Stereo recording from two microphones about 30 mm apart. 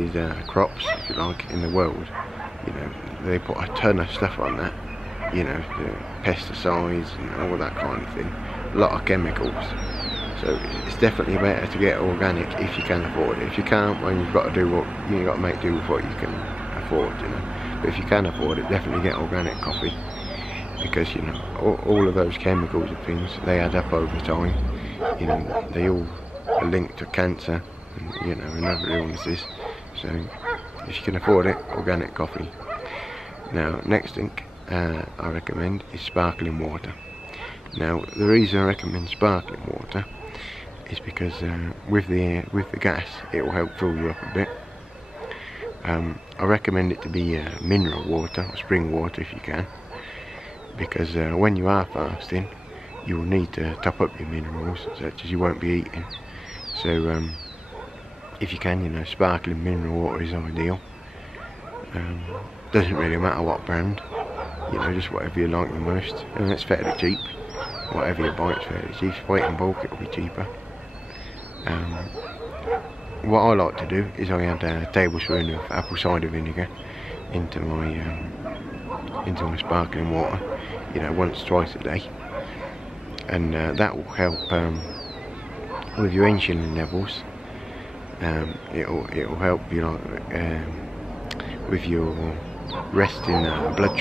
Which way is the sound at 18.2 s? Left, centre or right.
Right.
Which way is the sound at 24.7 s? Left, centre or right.
Right.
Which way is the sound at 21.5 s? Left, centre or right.
Right.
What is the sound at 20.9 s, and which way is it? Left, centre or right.
Speech, centre.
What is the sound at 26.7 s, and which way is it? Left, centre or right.
Speech, centre.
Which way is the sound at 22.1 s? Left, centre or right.
Centre.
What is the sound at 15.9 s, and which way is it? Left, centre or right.
Speech, centre.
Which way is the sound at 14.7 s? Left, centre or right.
Right.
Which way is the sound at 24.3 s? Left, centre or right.
Centre.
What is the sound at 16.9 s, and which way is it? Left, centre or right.
Speech, right.